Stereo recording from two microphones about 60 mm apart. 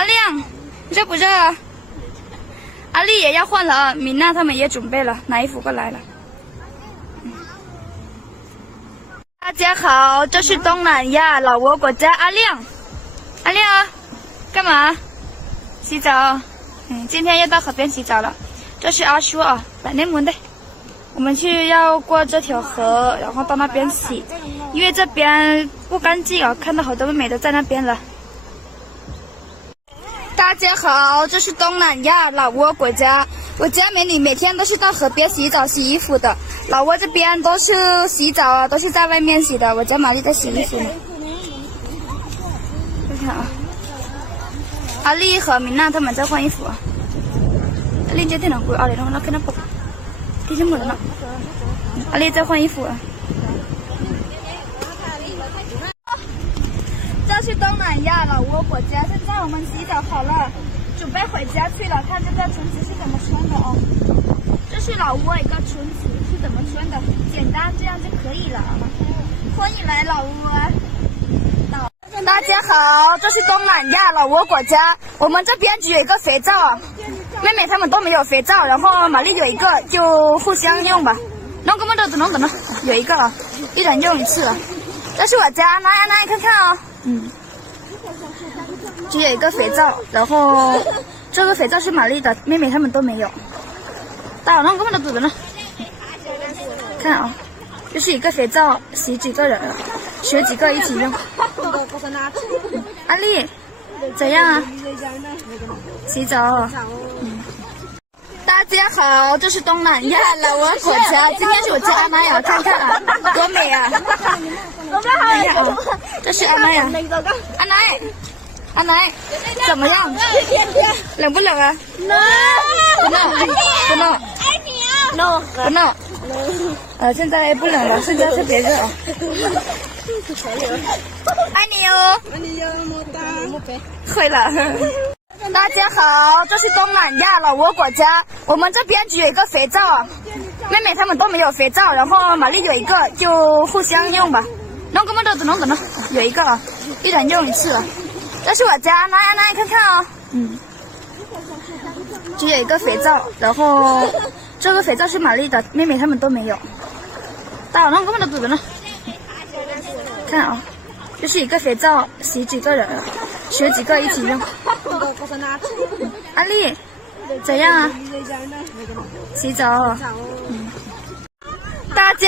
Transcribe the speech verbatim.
阿亮，热不热？阿丽也要换了啊，米娜他们也准备了，拿衣服过来了。大家好，这是东南亚老挝国家阿亮。阿亮，干嘛？洗澡。嗯，今天要到河边洗澡了。这是阿叔啊，百年门的。我们去要过这条河，然后到那边洗，因为这边不干净啊，看到好多妹妹都在那边了。大家好，这是东南亚老挝国家，我家美女每天都是到河边洗澡洗衣服的。老挝这边都是洗澡啊，都是在外面洗的，我家玛丽在洗衣服呢。看看啊，阿丽和明娜他们在换衣服啊。阿丽今天很贵啊，然后那看那不，给什么了呢？阿丽在换衣服啊。这是东南亚老挝国家，现在我们洗澡好了，准备回家去了。看这个裙子是怎么穿的哦，这是老挝一个裙子是怎么穿的，简单这样就可以了啊。欢迎来老挝。大家好，这是东南亚老挝国家，我们这边只有一个肥皂啊，妹妹她们都没有肥皂，然后玛丽有一个，就互相用吧。弄个么多，弄等等，有一个啊，一人用一次了。这是我家，来来看看哦。嗯，只有一个肥皂，然后这个肥皂是玛丽的，妹妹她们都没有。大弄个么多组的呢？看啊，就是一个肥皂洗几个人，十几个一起用。阿丽，怎样啊？洗澡啊。嗯。大家好，这是东南亚老挝国家，今天是我家阿玛雅，看看啊，多美啊！看看啊，这是阿玛雅，阿奶，阿奶，怎么样？冷不冷啊？冷，不冷，不冷，冷，不冷。呃，现在不冷了，现在特别热啊。爱你哟。会了。大家好，这是东南亚老挝国家，我们这边只有一个肥皂啊，妹妹她们都没有肥皂，然后玛丽有一个，就互相用吧。弄个么多，弄等等，有一个啊，一人用一次了。这是我家，来来看看哦。嗯，只有一个肥皂，然后这个肥皂是玛丽的，妹妹她们都没有。大弄个么多组的呢？看啊，就是一个肥皂洗几个人，十几个一起用。阿丽，怎样啊？洗澡啊。嗯，大家。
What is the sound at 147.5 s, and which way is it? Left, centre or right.
A woman's voice, right.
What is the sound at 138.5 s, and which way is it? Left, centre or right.
A woman's voice, right.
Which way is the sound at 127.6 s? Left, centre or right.
Right.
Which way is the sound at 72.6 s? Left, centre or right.
Right.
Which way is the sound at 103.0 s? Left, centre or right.
Right.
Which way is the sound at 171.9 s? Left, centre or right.
Right.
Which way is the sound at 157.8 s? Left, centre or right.
Right.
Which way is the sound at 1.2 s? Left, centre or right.
Right.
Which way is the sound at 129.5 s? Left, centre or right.
Centre.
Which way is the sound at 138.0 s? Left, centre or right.
Right.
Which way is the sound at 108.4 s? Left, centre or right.
Right.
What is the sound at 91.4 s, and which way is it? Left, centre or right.
A woman's voice, right.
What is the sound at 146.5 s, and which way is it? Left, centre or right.
Speech, right.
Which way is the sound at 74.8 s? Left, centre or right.
Right.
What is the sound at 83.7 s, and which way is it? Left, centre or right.
A woman's voice, right.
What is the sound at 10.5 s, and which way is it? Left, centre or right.
A woman's voice, centre.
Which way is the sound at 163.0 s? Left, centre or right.
Right.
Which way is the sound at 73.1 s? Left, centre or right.
Right.